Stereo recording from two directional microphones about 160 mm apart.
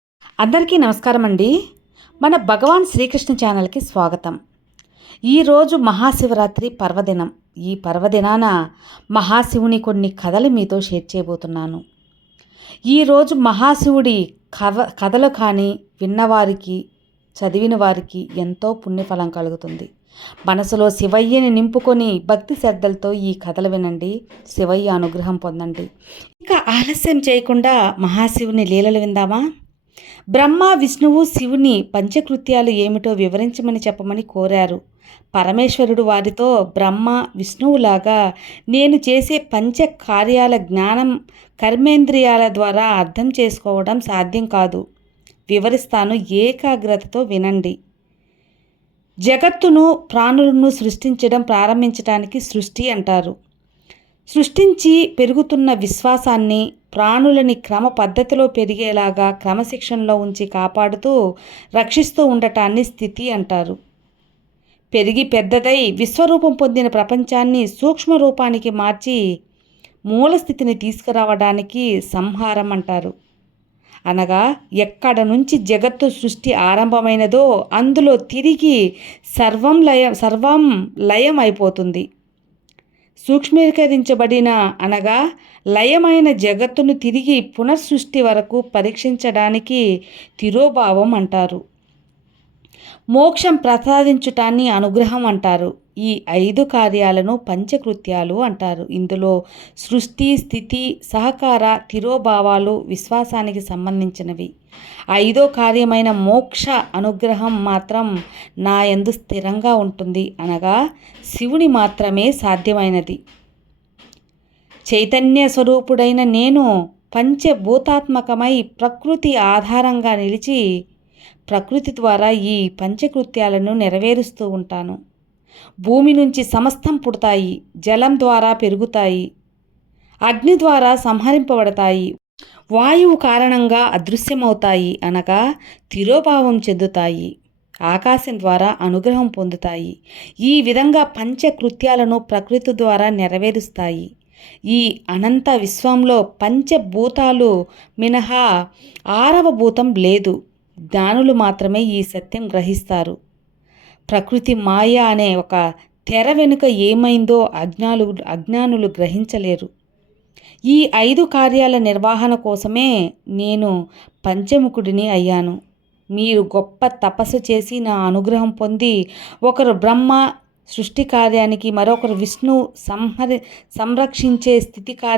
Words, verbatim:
అందరికీ నమస్కారం అండి. మన భగవాన్ శ్రీకృష్ణ ఛానల్కి స్వాగతం. ఈరోజు మహాశివరాత్రి పర్వదినం. ఈ పర్వదినాన మహాశివుని కొన్ని కథలు మీతో షేర్ చేయబోతున్నాను. ఈరోజు మహాశివుడి కథ కథలు కానీ విన్నవారికి, చదివిన వారికి ఎంతో పుణ్యఫలం కలుగుతుంది. మనసులో శివయ్యని నింపుకొని భక్తి శ్రద్ధలతో ఈ కథలు వినండి. శివయ్య అనుగ్రహం పొందండి. ఇక ఆలస్యం చేయకుండా మహాశివుని లీలలు విందామా? బ్రహ్మ, విష్ణువు శివుని పంచకృత్యాలు ఏమిటో వివరించమని చెప్పమని కోరారు. పరమేశ్వరుడు వారితో, బ్రహ్మ విష్ణువులాగా నేను చేసే పంచ కార్యాల జ్ఞానం కర్మేంద్రియాల ద్వారా అర్థం చేసుకోవడం సాధ్యం కాదు. వివరిస్తాను, ఏకాగ్రతతో వినండి. జగత్తును, ప్రాణులను సృష్టించడం ప్రారంభించడానికి సృష్టి అంటారు. సృష్టించి పెరుగుతున్న విశ్వాసాన్ని, ప్రాణులని క్రమ పద్ధతిలో పెరిగేలాగా క్రమశిక్షణలో ఉంచి కాపాడుతూ రక్షిస్తూ ఉండటాన్ని స్థితి అంటారు. పెరిగి పెద్దదై విశ్వరూపం పొందిన ప్రపంచాన్ని సూక్ష్మ రూపానికి మార్చి మూల స్థితిని తీసుకురావడానికి సంహారం అంటారు. అనగా ఎక్కడ నుంచి జగత్తు సృష్టి ఆరంభమైనదో అందులో తిరిగి సర్వం లయం సర్వం లయం అయిపోతుంది. సూక్ష్మీకరించబడిన అనగా లయమైన జగత్తును తిరిగి పునఃసృష్టి వరకు పరీక్షించడానికి తిరోభావం అంటారు. మోక్షం ప్రసాదించుటాన్ని అనుగ్రహం అంటారు. ఈ ఐదు కార్యాలను పంచకృత్యాలు అంటారు. ఇందులో సృష్టి, స్థితి, సహకార, తిరోభావాలు విశ్వాసానికి సంబంధించినవి. ఐదో కార్యమైన మోక్ష అనుగ్రహం మాత్రం నా యందు స్థిరంగా ఉంటుంది, అనగా శివుని మాత్రమే సాధ్యమైనది. చైతన్య స్వరూపుడైన నేను పంచభూతాత్మకమై ప్రకృతి ఆధారంగా నిలిచి ప్రకృతి ద్వారా ఈ పంచకృత్యాలను నెరవేరుస్తూ ఉంటాను. భూమి నుంచి సమస్తం పుడతాయి, జలం ద్వారా పెరుగుతాయి, అగ్ని ద్వారా సంహరింపబడతాయి, వాయువు కారణంగా అదృశ్యమవుతాయి అనగా తిరోభావం చెందుతాయి, ఆకాశం ద్వారా అనుగ్రహం పొందుతాయి. ఈ విధంగా పంచకృత్యాలను ప్రకృతి ద్వారా నెరవేరుస్తాయి. ఈ అనంత విశ్వంలో పంచభూతాలు మినహా ఆరవ భూతం లేదు. జ్ఞానులు మాత్రమే ఈ సత్యం గ్రహిస్తారు. ప్రకృతి మాయ అనే ఒక తెర వెనుక ఏమైందో అజ్ఞాలు అజ్ఞానులు గ్రహించలేరు. ఈ ఐదు కార్యాల నిర్వహణ కోసమే నేను పంచముఖుడిని అయ్యాను. మీరు గొప్ప తపస్సు చేసి నా అనుగ్రహం పొంది ఒకరు బ్రహ్మ సృష్టి కార్యానికి, మరొకరు విష్ణు సంహరి సంరక్షించే స్థితి కార్య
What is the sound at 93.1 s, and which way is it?
Speech, 40° right (ahead or behind).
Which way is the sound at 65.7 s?
40° right (ahead or behind).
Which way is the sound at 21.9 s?
25° right (ahead or behind).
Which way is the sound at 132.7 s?
50° right (ahead or behind).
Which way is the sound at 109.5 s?
40° right (ahead or behind).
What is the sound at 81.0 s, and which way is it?
A woman's voice, 45° right (ahead or behind).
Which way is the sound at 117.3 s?
40° right (ahead or behind).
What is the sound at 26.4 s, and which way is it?
A woman's voice, 55° right (ahead or behind).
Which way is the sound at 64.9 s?
45° right (ahead or behind).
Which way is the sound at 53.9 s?
40° right (ahead or behind).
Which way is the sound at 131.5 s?
40° right (ahead or behind).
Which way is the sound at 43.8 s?
40° right (ahead or behind).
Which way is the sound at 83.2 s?
45° right (ahead or behind).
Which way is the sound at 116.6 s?
25° right (ahead or behind).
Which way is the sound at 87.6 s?
45° right (ahead or behind).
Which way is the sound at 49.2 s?
40° right (ahead or behind).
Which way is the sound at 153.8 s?
45° right (ahead or behind).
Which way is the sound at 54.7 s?
40° right (ahead or behind).